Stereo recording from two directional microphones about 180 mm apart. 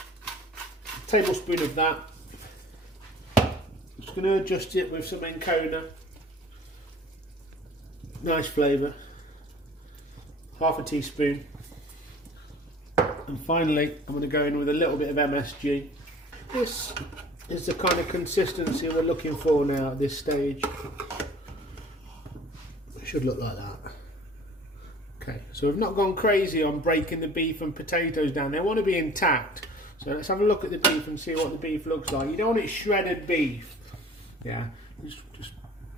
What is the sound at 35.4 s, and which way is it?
Speech, 30° left (ahead or behind).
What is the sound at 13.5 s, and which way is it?
A man's voice, 50° left (ahead or behind).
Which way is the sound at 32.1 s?
45° left (ahead or behind).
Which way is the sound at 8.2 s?
45° left (ahead or behind).